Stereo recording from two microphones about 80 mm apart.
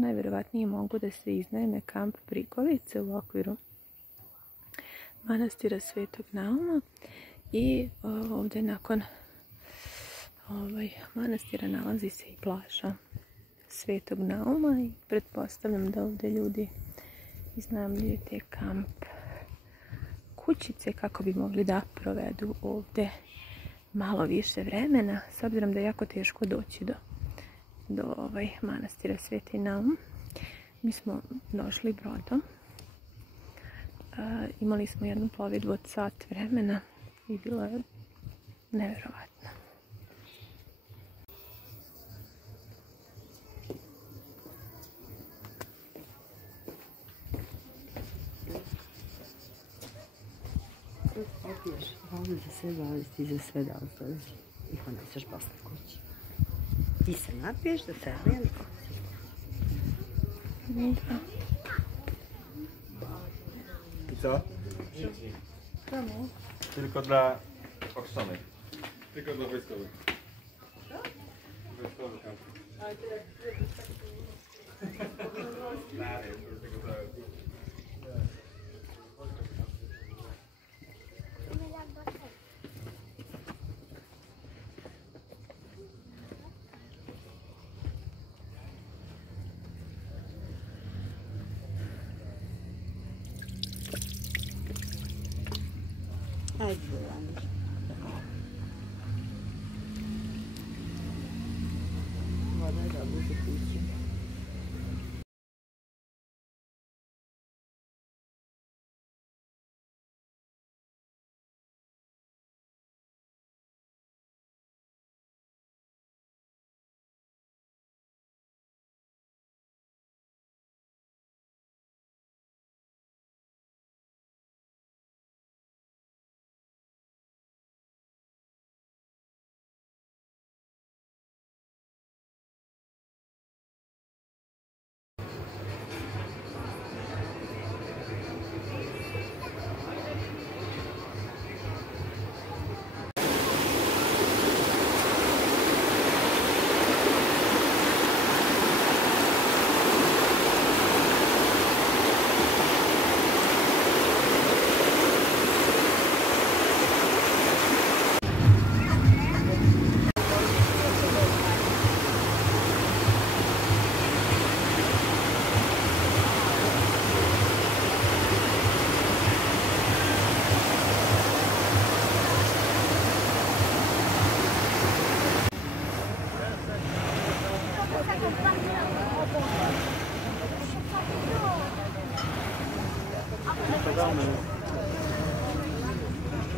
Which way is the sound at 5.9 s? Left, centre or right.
Centre.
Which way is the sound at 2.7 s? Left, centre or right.
Centre.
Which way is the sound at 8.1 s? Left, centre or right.
Centre.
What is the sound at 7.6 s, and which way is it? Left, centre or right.
Speech, centre.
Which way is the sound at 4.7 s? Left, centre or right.
Centre.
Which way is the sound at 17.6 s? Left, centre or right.
Centre.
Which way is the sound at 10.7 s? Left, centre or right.
Centre.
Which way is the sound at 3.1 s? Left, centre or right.
Left.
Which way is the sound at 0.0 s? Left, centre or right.
Centre.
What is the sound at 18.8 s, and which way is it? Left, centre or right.
Speech, right.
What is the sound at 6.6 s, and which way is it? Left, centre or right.
Speech, centre.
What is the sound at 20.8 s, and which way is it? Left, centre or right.
Speech, centre.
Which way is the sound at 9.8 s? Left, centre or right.
Centre.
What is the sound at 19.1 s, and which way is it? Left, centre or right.
Wheeze, centre.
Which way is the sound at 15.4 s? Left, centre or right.
Centre.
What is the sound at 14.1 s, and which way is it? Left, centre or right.
Speech, centre.